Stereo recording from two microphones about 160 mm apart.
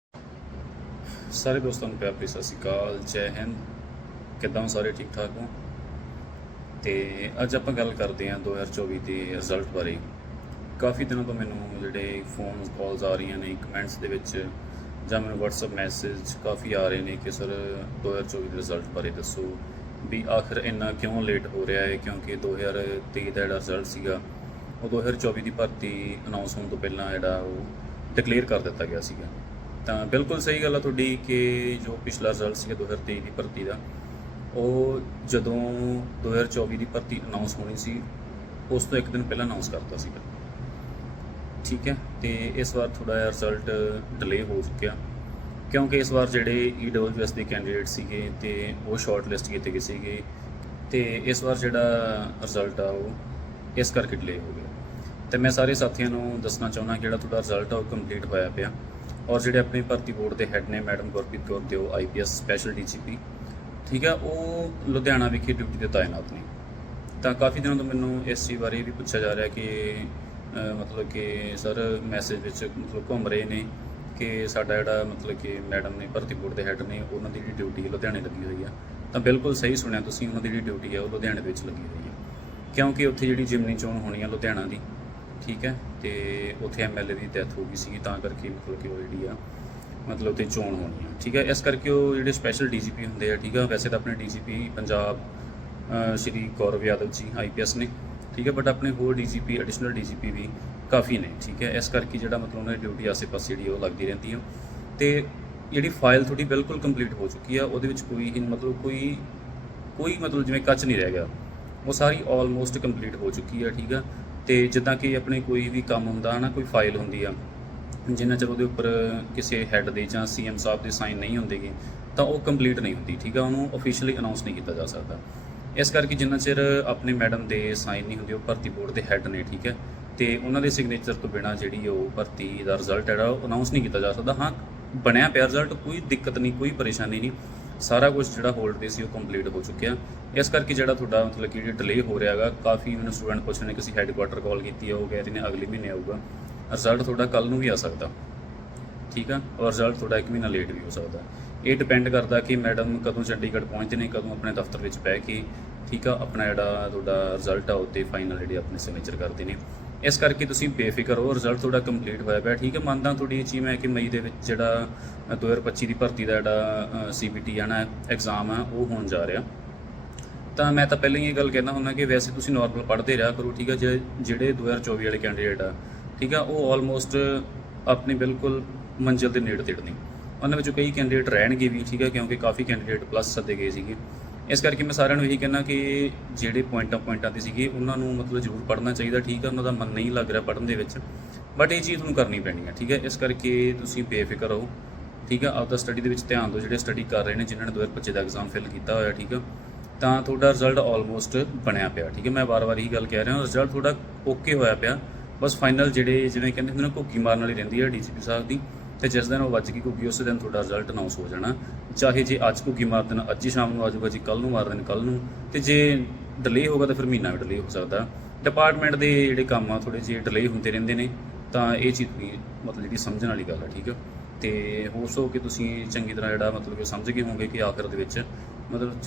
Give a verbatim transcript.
ਸਾਰੇ ਦੋਸਤਾਂ ਨੂੰ ਪਿਆਰ ਭਰੀ ਸਤਿ ਸ਼੍ਰੀ ਅਕਾਲ, ਜੈ ਹਿੰਦ। ਕਿੱਦਾਂ ਸਾਰੇ ਠੀਕ ਠਾਕ ਹੋ? ਤੇ ਅੱਜ ਆਪਾਂ ਗੱਲ ਕਰਦੇ ਹਾਂ ਦੋ ਹਜ਼ਾਰ ਚੌਵੀ ਦੇ ਰਿਜ਼ਲਟ ਬਾਰੇ। ਕਾਫੀ ਦਿਨਾਂ ਤੋਂ ਮੈਨੂੰ ਜਿਹੜੇ ਫੋਨ ਕਾਲਸ ਆ ਰਹੀਆਂ ਨੇ, ਕਮੈਂਟਸ ਦੇ ਵਿੱਚ ਜਾਂ ਮੈਨੂੰ ਵਟਸਐਪ ਮੈਸੇਜ ਕਾਫੀ ਆ ਰਹੇ ਨੇ ਕਿ ਸਰ ਦੋ ਹਜ਼ਾਰ ਚੌਵੀ ਦੇ ਰਿਜ਼ਲਟ ਬਾਰੇ ਦੱਸੋ, ਵੀ ਆਖਰ ਇੰਨਾ ਕਿਉਂ ਲੇਟ ਹੋ ਰਿਹਾ ਹੈ। ਕਿਉਂਕਿ ਦੋ ਹਜ਼ਾਰ ਤੇਈ ਦਾ ਜਿਹੜਾ ਰਿਜ਼ਲਟ ਸੀਗਾ ਉਹ ਦੋ ਹਜ਼ਾਰ ਚੌਵੀ ਦੀ ਭਰਤੀ ਅਨਾਊਂਸ ਹੋਣ ਤੋਂ ਪਹਿਲਾਂ ਜਿਹੜਾ ਉਹ ਡਿਕਲੇਅਰ ਕਰ ਦਿੱਤਾ ਗਿਆ ਸੀਗਾ। ਤਾਂ ਬਿਲਕੁਲ ਸਹੀ ਗੱਲ ਆ ਤੁਹਾਡੀ ਕਿ ਜੋ ਪਿਛਲਾ ਰਿਜ਼ਲਟ ਸੀਗਾ ਦੋ ਹਜ਼ਾਰ ਤੇਈ ਦੀ ਭਰਤੀ ਦਾ, ਉਹ ਜਦੋਂ ਦੋ ਹਜ਼ਾਰ ਚੌਵੀ ਦੀ ਭਰਤੀ ਅਨਾਊਂਸ ਹੋਣੀ ਸੀ ਉਸ ਤੋਂ ਇੱਕ ਦਿਨ ਪਹਿਲਾਂ ਅਨਾਊਂਸ ਕਰਤਾ ਸੀਗਾ, ਠੀਕ ਹੈ। ਤੇ ਇਸ ਵਾਰ ਥੋੜ੍ਹਾ ਜਿਹਾ ਰਿਜ਼ਲਟ ਡਿਲੇ ਹੋ ਚੁੱਕਿਆ ਕਿਉਂਕਿ ਇਸ ਵਾਰ ਜਿਹੜੇ ਈ ਡਬਲਯੂ ਐਸ ਦੇ ਕੈਂਡੀਡੇਟ ਸੀਗੇ ਤੇ ਉਹ ਸ਼ਾਰਟ ਲਿਸਟ ਕੀਤੇ ਗਏ ਸੀਗੇ, ਤੇ ਇਸ ਵਾਰ ਜਿਹੜਾ ਰਿਜ਼ਲਟ ਆ ਉਹ ਇਸ ਕਰਕੇ ਡਿਲੇ ਹੋ ਗਿਆ। ਤੇ ਮੈਂ ਸਾਰੇ ਸਾਥੀਆਂ ਨੂੰ ਦੱਸਣਾ ਚਾਹੁੰਦਾ ਜਿਹੜਾ ਤੁਹਾਡਾ ਰਿਜ਼ਲਟ ਆ ਉਹ ਕੰਪਲੀਟ ਹੋਇਆ ਪਿਆ, ਔਰ ਜਿਹੜੇ ਆਪਣੇ ਭਰਤੀ ਬੋਰਡ ਦੇ ਹੈੱਡ ਨੇ ਮੈਡਮ ਗੁਰਪ੍ਰੀਤ ਕੌਰ ਦਿਓ ਆਈ P S special D G ਪੀ, ਠੀਕ ਹੈ, ਉਹ ਲੁਧਿਆਣਾ ਵਿਖੇ ਡਿਊਟੀ 'ਤੇ ਤਾਇਨਾਤ ਨੇ। ਤਾਂ ਕਾਫੀ ਦਿਨਾਂ ਤੋਂ ਮੈਨੂੰ ਇਸ ਚੀਜ਼ ਬਾਰੇ ਵੀ ਪੁੱਛਿਆ ਜਾ ਰਿਹਾ ਕਿ ਮਤਲਬ ਕਿ ਸਰ ਮੈਸੇਜ ਵਿੱਚ ਮਤਲਬ ਘੁੰਮ ਰਹੇ ਨੇ ਕਿ ਸਾਡਾ ਜਿਹੜਾ ਮਤਲਬ ਕਿ ਮੈਡਮ ਨੇ ਭਰਤੀ ਬੋਰਡ ਦੇ ਹੈੱਡ ਨੇ ਉਹਨਾਂ ਦੀ ਜਿਹੜੀ ਡਿਊਟੀ ਲੁਧਿਆਣੇ ਲੱਗੀ ਹੋਈ ਆ। ਤਾਂ ਬਿਲਕੁਲ ਸਹੀ ਸੁਣਿਆ ਤੁਸੀਂ, ਉਹਨਾਂ ਦੀ ਜਿਹੜੀ ਡਿਊਟੀ ਆ ਉਹ ਲੁਧਿਆਣੇ ਦੇ ਵਿੱਚ ਲੱਗੀ ਹੋਈ ਆ ਕਿਉਂਕਿ ਉੱਥੇ ਜਿਹੜੀ ਜਿਮਨੀ ਚੋਣ ਹੋਣੀ ਆ ਲੁਧਿਆਣਾ ਦੀ, ਠੀਕ ਹੈ, ਤੇ ਉੱਥੇ M L A the death ਹੋ ਗਈ ਸੀ, ਤਾਂ ਕਰਕੇ ਮਤਲਬ ਕਿ ਉਹ ਜਿਹੜੀ ਆ ਮਤਲਬ ਉੱਥੇ ਚੋਣ ਹੋਣੀ ਆ, ਠੀਕ ਹੈ। ਇਸ ਕਰਕੇ ਉਹ ਜਿਹੜੇ ਸਪੈਸ਼ਲ ਡੀ ਜੀ ਪੀ ਹੁੰਦੇ ਆ, ਠੀਕ ਆ, ਵੈਸੇ ਤਾਂ ਆਪਣੇ ਡੀ ਜੀ ਪੀ ਪੰਜਾਬ ਸ਼੍ਰੀ ਗੌਰਵ ਯਾਦਵ ਜੀ ਆਈ ਪੀ ਐਸ ਨੇ, ਠੀਕ ਹੈ, ਬਟ ਆਪਣੇ ਹੋਰ ਡੀ ਜੀ ਪੀ ਐਡੀਸ਼ਨਲ ਡੀ ਜੀ ਪੀ ਵੀ ਕਾਫੀ ਨੇ, ਠੀਕ ਹੈ। ਇਸ ਕਰਕੇ ਜਿਹੜਾ ਮਤਲਬ ਉਹਨਾਂ ਦੀ ਡਿਊਟੀ ਆਸੇ ਪਾਸੇ ਜਿਹੜੀ ਉਹ ਲੱਗਦੀ ਰਹਿੰਦੀ ਆ। ਅਤੇ ਜਿਹੜੀ ਫਾਈਲ ਤੁਹਾਡੀ ਬਿਲਕੁਲ ਕੰਪਲੀਟ ਹੋ ਚੁੱਕੀ ਆ, ਉਹਦੇ ਵਿੱਚ ਕੋਈ ਮਤਲਬ ਕੋਈ ਕੋਈ ਮਤਲਬ ਜਿਵੇਂ ਕੱਚ ਨਹੀਂ ਰਹਿ ਗਿਆ, ਉਹ ਸਾਰੀ ਆਲਮੋਸਟ ਕੰਪਲੀਟ ਹੋ ਚੁੱਕੀ ਆ, ਠੀਕ ਆ। ਅਤੇ ਜਿੱਦਾਂ ਕਿ ਆਪਣੇ ਕੋਈ ਵੀ ਕੰਮ ਹੁੰਦਾ ਹੈ ਨਾ, ਕੋਈ ਫਾਈਲ ਹੁੰਦੀ ਆ, ਜਿੰਨਾ ਚਿਰ ਉਹਦੇ ਉੱਪਰ ਕਿਸੇ ਹੈੱਡ ਦੇ ਜਾਂ ਸੀ ਐਮ ਸਾਹਿਬ ਦੇ ਸਾਈਨ ਨਹੀਂ ਹੁੰਦੇਗੇ ਤਾਂ ਉਹ ਕੰਪਲੀਟ ਨਹੀਂ ਹੁੰਦੀ, ਠੀਕ ਆ, ਉਹਨੂੰ ਓਫੀਸ਼ੀਅਲੀ ਅਨਾਊਂਸ ਨਹੀਂ ਕੀਤਾ ਜਾ ਸਕਦਾ। ਇਸ ਕਰਕੇ ਜਿੰਨਾ ਚਿਰ ਆਪਣੇ ਮੈਡਮ ਦੇ ਸਾਈਨ ਨਹੀਂ ਹੁੰਦੇ, ਉਹ ਭਰਤੀ ਬੋਰਡ ਦੇ ਹੈੱਡ ਨੇ, ਠੀਕ ਹੈ, ਅਤੇ ਉਹਨਾਂ ਦੇ ਸਿਗਨੇਚਰ ਤੋਂ ਬਿਨਾਂ ਜਿਹੜੀ ਉਹ ਭਰਤੀ ਦਾ ਰਿਜ਼ਲਟ ਜਿਹੜਾ ਉਹ ਅਨਾਊਂਸ ਨਹੀਂ ਕੀਤਾ ਜਾ ਸਕਦਾ। ਹਾਂ, ਬਣਿਆ ਪਿਆ ਰਿਜ਼ਲਟ, ਕੋਈ ਦਿੱਕਤ ਨਹੀਂ, ਕੋਈ ਪਰੇਸ਼ਾਨੀ ਨਹੀਂ, ਸਾਰਾ ਕੁਝ ਜਿਹੜਾ ਹੋਲਡ 'ਤੇ ਸੀ ਉਹ ਕੰਪਲੀਟ ਹੋ ਚੁੱਕਿਆ। ਇਸ ਕਰਕੇ ਜਿਹੜਾ ਤੁਹਾਡਾ ਮਤਲਬ ਕਿ ਡਿਲੇ ਹੋ ਰਿਹਾ ਹੈਗਾ। ਕਾਫੀ ਮੈਨੂੰ ਸਟੂਡੈਂਟ ਪੁੱਛ ਰਹੇ ਨੇ ਕਿ ਅਸੀਂ ਹੈੱਡਕੁਆਟਰ ਕਾਲ ਕੀਤੀ ਹੈ, ਉਹ ਕਹਿ ਰਹੇ ਨੇ ਅਗਲੇ ਮਹੀਨੇ ਆਊਗਾ ਰਿਜ਼ਲਟ। ਤੁਹਾਡਾ ਕੱਲ੍ਹ ਨੂੰ ਵੀ ਆ ਸਕਦਾ, ਠੀਕ ਆ, ਔਰ ਰਿਜ਼ਲਟ ਤੁਹਾਡਾ ਇੱਕ ਮਹੀਨਾ ਲੇਟ ਵੀ ਹੋ ਸਕਦਾ। ਇਹ ਡਿਪੈਂਡ ਕਰਦਾ ਕਿ ਮੈਡਮ ਕਦੋਂ ਚੰਡੀਗੜ੍ਹ ਪਹੁੰਚਦੇ ਨੇ, ਕਦੋਂ ਆਪਣੇ ਦਫ਼ਤਰ ਵਿੱਚ ਬਹਿ ਕੇ, ਠੀਕ ਆ, ਆਪਣਾ ਜਿਹੜਾ ਤੁਹਾਡਾ ਰਿਜ਼ਲਟ ਆ ਉੱਤੇ ਫਾਈਨਲ ਜਿਹੜੇ ਆਪਣੇ ਸਿਗਨੇਚਰ ਕਰਦੇ ਨੇ। ਇਸ ਕਰਕੇ ਤੁਸੀਂ ਬੇਫਿਕਰ ਹੋ, ਰਿਜ਼ਲਟ ਤੁਹਾਡਾ ਕੰਪਲੀਟ ਹੋਇਆ ਪਿਆ, ਠੀਕ ਹੈ। ਮੰਨਦਾ ਤੁਹਾਡੀ ਇਹ ਚੀਜ਼ ਮੈਂ ਕਿ ਮਈ ਦੇ ਵਿੱਚ ਜਿਹੜਾ ਦੋ ਹਜ਼ਾਰ ਪੱਚੀ ਦੀ ਭਰਤੀ ਦਾ ਜਿਹੜਾ ਸੀ ਬੀ ਟੀ ਆ ਨਾ ਐਗਜ਼ਾਮ ਆ ਉਹ ਹੋਣ ਜਾ ਰਿਹਾ। ਤਾਂ ਮੈਂ ਤਾਂ ਪਹਿਲਾਂ ਹੀ ਇਹ ਗੱਲ ਕਹਿੰਦਾ ਹੁੰਦਾ ਕਿ ਵੈਸੇ ਤੁਸੀਂ ਨੋਰਮਲ ਪੜ੍ਹਦੇ ਰਿਹਾ ਕਰੋ, ਠੀਕ ਆ। ਜੇ ਜਿਹੜੇ ਦੋ ਹਜ਼ਾਰ ਚੌਵੀ ਵਾਲੇ ਕੈਂਡੀਡੇਟ ਆ, ਠੀਕ ਆ, ਉਹ ਆਲਮੋਸਟ ਆਪਣੀ ਬਿਲਕੁਲ ਮੰਜ਼ਿਲ ਦੇ ਨੇੜੇ ਤੇੜੇ ਨੇ। ਉਹਨਾਂ ਵਿੱਚੋਂ ਕਈ ਕੈਂਡੀਡੇਟ ਰਹਿਣਗੇ ਵੀ, ਠੀਕ ਆ, ਕਿਉਂਕਿ ਕਾਫੀ ਕੈਂਡੀਡੇਟ ਪਲੱਸ ਸੱਦੇ ਗਏ ਸੀਗੇ। ਇਸ ਕਰਕੇ ਮੈਂ ਸਾਰਿਆਂ ਨੂੰ ਇਹੀ ਕਹਿੰਦਾ ਕਿ ਜਿਹੜੇ ਪੁਆਇੰਟਾਂ ਪੁਆਇੰਟਾਂ 'ਤੇ ਸੀਗੇ ਉਹਨਾਂ ਨੂੰ ਮਤਲਬ ਜ਼ਰੂਰ ਪੜ੍ਹਨਾ ਚਾਹੀਦਾ, ਠੀਕ ਆ। ਉਹਨਾਂ ਦਾ ਮਨ ਨਹੀਂ ਲੱਗ ਰਿਹਾ ਪੜ੍ਹਨ ਦੇ ਵਿੱਚ, ਬਟ ਇਹ ਚੀਜ਼ ਤੁਹਾਨੂੰ ਕਰਨੀ ਪੈਣੀ ਹੈ, ਠੀਕ ਹੈ। ਇਸ ਕਰਕੇ ਤੁਸੀਂ ਬੇਫਿਕਰ ਰਹੋ, ਠੀਕ ਆ, ਆਪਦਾ ਸਟੱਡੀ ਦੇ ਵਿੱਚ ਧਿਆਨ ਦਿਓ। ਜਿਹੜੇ ਸਟੱਡੀ ਕਰ ਰਹੇ ਨੇ, ਜਿਨ੍ਹਾਂ ਨੇ ਦੋ ਹਜ਼ਾਰ ਪੱਚੀ ਦਾ ਐਗਜ਼ਾਮ ਫਿਲ ਕੀਤਾ ਹੋਇਆ, ਠੀਕ ਆ, ਤਾਂ ਤੁਹਾਡਾ ਰਿਜ਼ਲਟ ਆਲਮੋਸਟ ਬਣਿਆ ਪਿਆ, ਠੀਕ ਹੈ। ਮੈਂ ਵਾਰ ਵਾਰ ਇਹੀ ਗੱਲ ਕਹਿ ਰਿਹਾ, ਰਿਜ਼ਲਟ ਤੁਹਾਡਾ ਓਕੇ ਹੋਇਆ ਪਿਆ, ਬਸ ਫਾਈਨਲ ਜਿਹੜੇ ਜਿਵੇਂ ਕਹਿੰਦੇ ਹੁੰਦੇ ਨੇ ਘੁੱਗੀ ਮਾਰਨ ਵਾਲੀ ਰਹਿੰਦੀ ਹੈ ਡੀ ਜੀ ਪੀ ਸਾਹਿਬ ਦੀ, ਅਤੇ ਜਿਸ ਦਿਨ ਉਹ ਵੱਜ ਗਈ ਘੁੱਗੀ ਉਸ ਦਿਨ ਤੁਹਾਡਾ ਰਿਜ਼ਲਟ ਅਨਾਊਂਸ ਹੋ ਜਾਣਾ। ਚਾਹੇ ਜੇ ਅੱਜ ਘੁੱਗੀ ਮਾਰ ਦੇਣ ਅੱਜ ਹੀ ਸ਼ਾਮ ਨੂੰ ਆ ਜਾਊਗਾ ਜੀ, ਕੱਲ੍ਹ ਨੂੰ ਮਾਰ ਦੇਣ ਕੱਲ੍ਹ ਨੂੰ, ਅਤੇ ਜੇ ਡਿਲੇ ਹੋਗਾ ਤਾਂ ਫਿਰ ਮਹੀਨਾ ਵੀ ਡਿਲੇ ਹੋ ਸਕਦਾ। ਡਿਪਾਰਟਮੈਂਟ ਦੇ ਜਿਹੜੇ ਕੰਮ ਆ ਥੋੜ੍ਹੇ ਜਿਹੇ ਡਿਲੇ ਹੁੰਦੇ ਰਹਿੰਦੇ ਨੇ, ਤਾਂ ਇਹ ਚੀਜ਼ ਵੀ ਮਤਲਬ ਜਿਹੜੀ ਸਮਝਣ ਵਾਲੀ ਗੱਲ ਆ, ਠੀਕ ਆ। ਅਤੇ ਹੋ ਸੋ ਕਿ ਤੁਸੀਂ ਚੰਗੀ ਤਰ੍ਹਾਂ ਜਿਹੜਾ ਮਤਲਬ ਕਿ ਸਮਝ ਗਏ ਹੋਵੋਗੇ ਕਿ ਆਖਰ ਦੇ ਵਿੱਚ ਮਤਲਬ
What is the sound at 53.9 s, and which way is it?
Speech, 15° left (ahead or behind).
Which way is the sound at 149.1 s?
15° left (ahead or behind).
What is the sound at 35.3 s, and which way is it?
Speech, 15° left (ahead or behind).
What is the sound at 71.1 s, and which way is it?
Speech, 15° left (ahead or behind).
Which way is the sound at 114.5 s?
15° left (ahead or behind).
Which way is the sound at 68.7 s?
15° left (ahead or behind).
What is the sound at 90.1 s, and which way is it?
Speech, 10° left (ahead or behind).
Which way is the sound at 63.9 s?
10° left (ahead or behind).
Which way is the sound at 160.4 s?
10° left (ahead or behind).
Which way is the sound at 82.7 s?
15° left (ahead or behind).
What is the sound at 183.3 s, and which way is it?
Speech, 10° left (ahead or behind).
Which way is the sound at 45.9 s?
15° left (ahead or behind).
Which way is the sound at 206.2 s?
15° left (ahead or behind).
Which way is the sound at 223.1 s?
15° left (ahead or behind).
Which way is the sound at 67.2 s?
10° left (ahead or behind).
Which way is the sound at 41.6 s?
15° left (ahead or behind).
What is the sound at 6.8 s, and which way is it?
Speech, 10° left (ahead or behind).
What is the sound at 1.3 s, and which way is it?
Speech, 10° left (ahead or behind).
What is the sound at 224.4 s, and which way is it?
A man's voice, 15° left (ahead or behind).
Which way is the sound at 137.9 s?
10° left (ahead or behind).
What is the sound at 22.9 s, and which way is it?
Speech, 15° left (ahead or behind).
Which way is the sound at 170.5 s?
15° left (ahead or behind).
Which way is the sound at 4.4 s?
15° left (ahead or behind).